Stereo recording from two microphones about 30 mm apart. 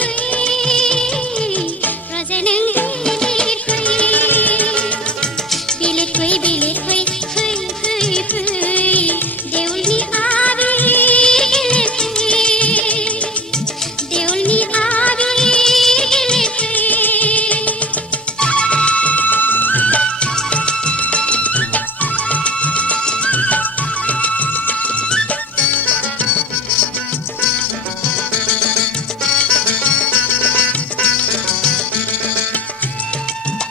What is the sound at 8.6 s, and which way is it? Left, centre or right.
Music, left.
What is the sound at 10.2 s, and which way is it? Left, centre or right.
Music, left.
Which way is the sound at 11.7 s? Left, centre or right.
Left.